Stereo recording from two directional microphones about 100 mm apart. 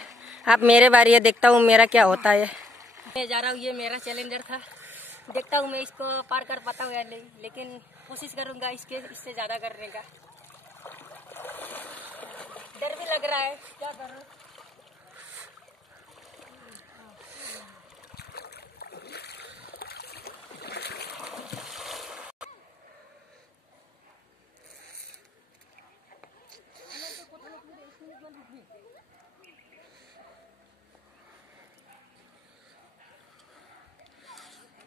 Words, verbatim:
अब मेरे बारी है, देखता हूँ मेरा क्या होता है। मैं जा रहा हूँ, ये मेरा चैलेंजर था, देखता हूँ मैं इसको पार कर पाता हूँ या नहीं, लेकिन कोशिश करूँगा इसके इससे ज़्यादा करने का। डर भी लग रहा है, क्या करूँ।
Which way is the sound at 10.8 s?
20° left (ahead or behind).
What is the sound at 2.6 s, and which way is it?
Speech, centre (ahead or behind).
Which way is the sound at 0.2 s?
5° right (ahead or behind).